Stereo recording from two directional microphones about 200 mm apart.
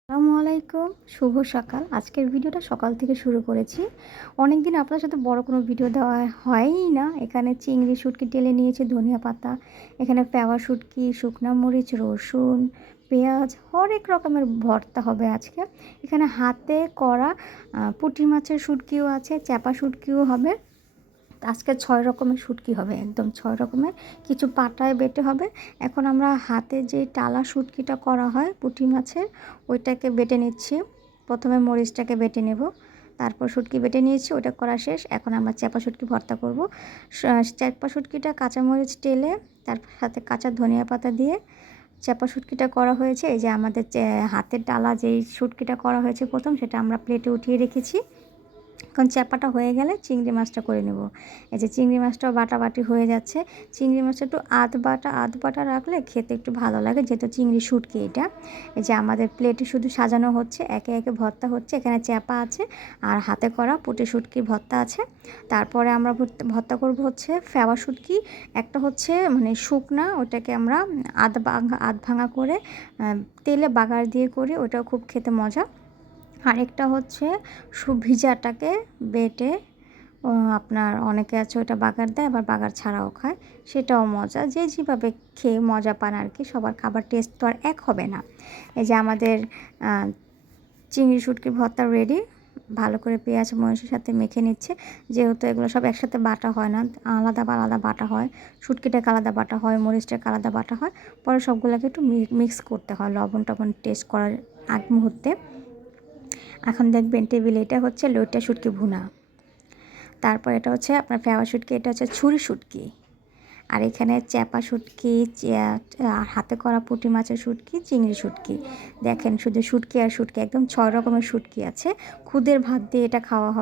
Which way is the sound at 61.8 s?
20° right (ahead or behind).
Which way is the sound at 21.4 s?
20° right (ahead or behind).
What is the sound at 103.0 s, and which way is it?
Speech, 20° right (ahead or behind).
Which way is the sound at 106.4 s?
25° right (ahead or behind).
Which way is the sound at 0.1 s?
20° right (ahead or behind).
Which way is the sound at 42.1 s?
20° right (ahead or behind).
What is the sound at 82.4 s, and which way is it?
A woman's voice, 20° right (ahead or behind).